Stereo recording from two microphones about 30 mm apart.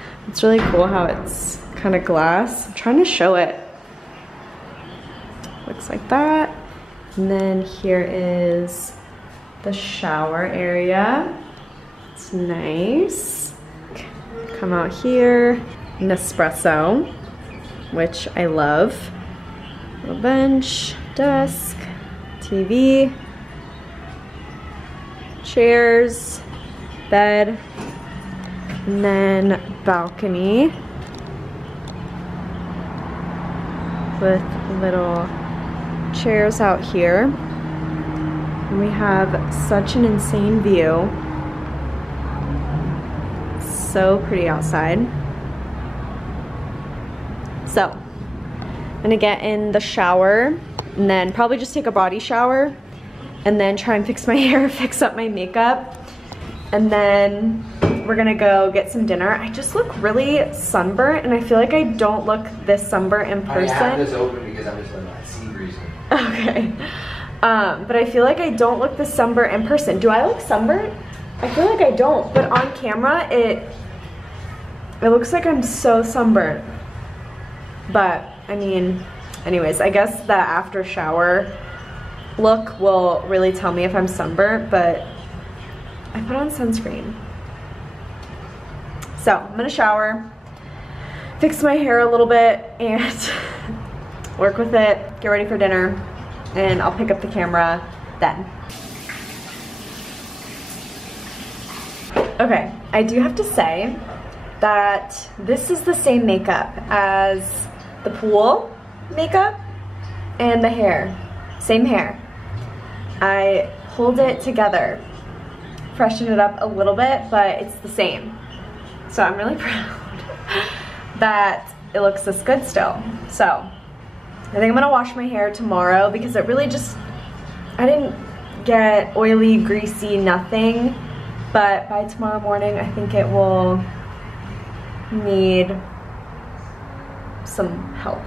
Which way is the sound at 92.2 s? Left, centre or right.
Centre.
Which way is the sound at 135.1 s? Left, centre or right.
Centre.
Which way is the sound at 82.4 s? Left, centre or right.
Centre.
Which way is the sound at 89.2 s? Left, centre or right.
Centre.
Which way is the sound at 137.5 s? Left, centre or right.
Centre.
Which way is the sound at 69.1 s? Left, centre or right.
Centre.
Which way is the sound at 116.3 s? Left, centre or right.
Centre.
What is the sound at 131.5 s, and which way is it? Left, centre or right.
A woman's voice, centre.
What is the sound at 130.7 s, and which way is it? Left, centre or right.
A woman's voice, centre.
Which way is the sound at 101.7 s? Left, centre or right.
Centre.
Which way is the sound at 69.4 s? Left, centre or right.
Centre.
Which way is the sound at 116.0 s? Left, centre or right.
Right.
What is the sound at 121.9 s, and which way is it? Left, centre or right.
A woman's voice, centre.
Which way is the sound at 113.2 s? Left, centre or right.
Centre.